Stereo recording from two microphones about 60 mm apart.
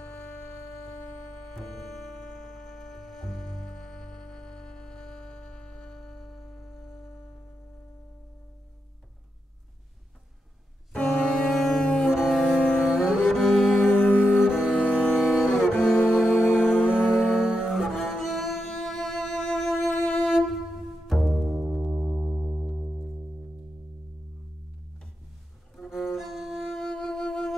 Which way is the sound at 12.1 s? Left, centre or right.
Centre.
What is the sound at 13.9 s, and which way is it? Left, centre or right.
Cello, left.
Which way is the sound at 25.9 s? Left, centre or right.
Centre.